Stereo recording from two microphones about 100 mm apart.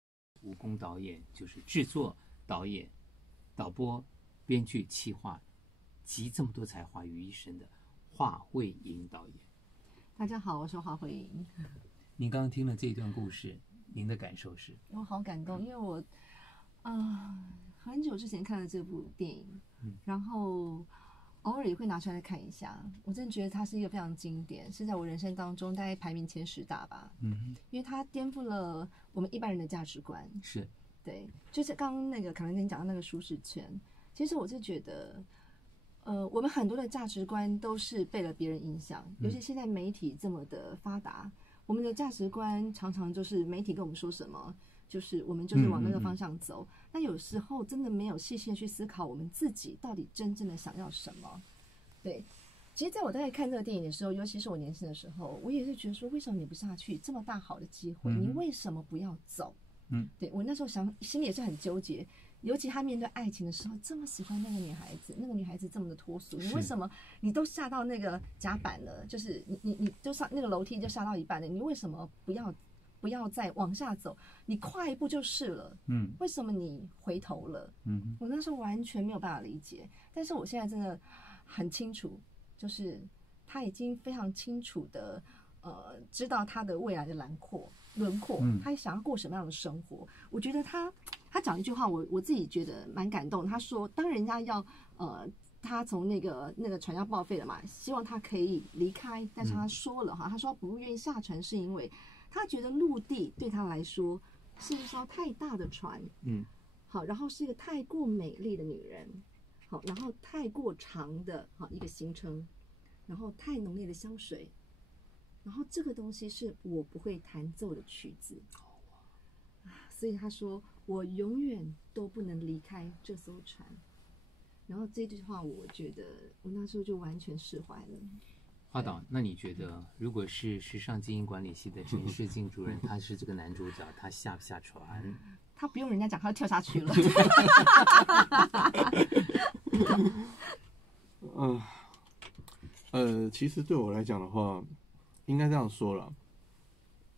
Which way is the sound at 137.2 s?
20° right (ahead or behind).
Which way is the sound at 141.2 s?
5° right (ahead or behind).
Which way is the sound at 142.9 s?
5° right (ahead or behind).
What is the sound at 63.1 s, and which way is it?
Speech, 10° right (ahead or behind).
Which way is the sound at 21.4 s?
5° left (ahead or behind).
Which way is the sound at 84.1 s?
15° right (ahead or behind).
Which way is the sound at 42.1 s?
20° right (ahead or behind).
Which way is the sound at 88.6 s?
15° right (ahead or behind).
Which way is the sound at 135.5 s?
5° right (ahead or behind).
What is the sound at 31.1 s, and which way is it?
A woman's voice, 10° right (ahead or behind).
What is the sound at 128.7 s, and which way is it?
Speech, 10° left (ahead or behind).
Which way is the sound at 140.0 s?
35° right (ahead or behind).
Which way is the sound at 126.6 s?
15° right (ahead or behind).